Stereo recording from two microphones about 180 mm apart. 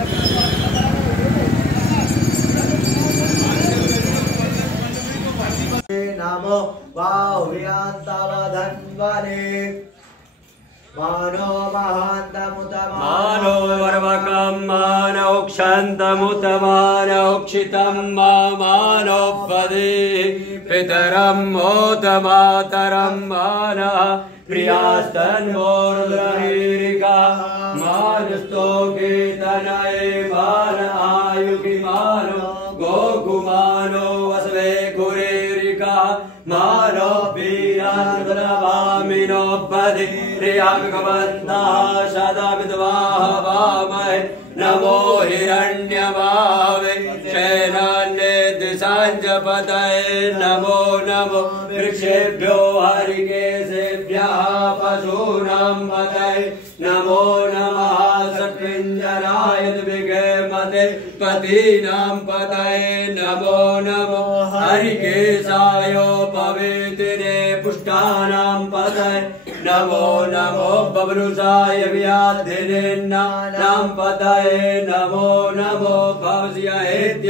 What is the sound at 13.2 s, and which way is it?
Mantra, centre (ahead or behind).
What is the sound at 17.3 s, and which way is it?
Speech, 30° left (ahead or behind).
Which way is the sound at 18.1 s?
45° left (ahead or behind).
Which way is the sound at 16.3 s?
10° left (ahead or behind).